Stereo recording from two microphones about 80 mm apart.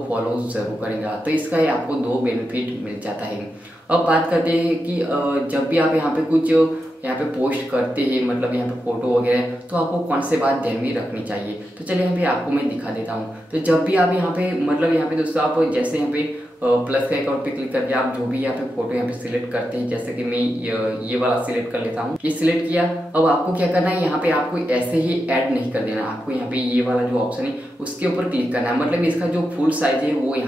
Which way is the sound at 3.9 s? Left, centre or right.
Centre.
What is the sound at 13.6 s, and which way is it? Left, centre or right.
Speech, centre.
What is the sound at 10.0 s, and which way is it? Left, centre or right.
Speech, centre.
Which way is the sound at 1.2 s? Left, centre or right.
Centre.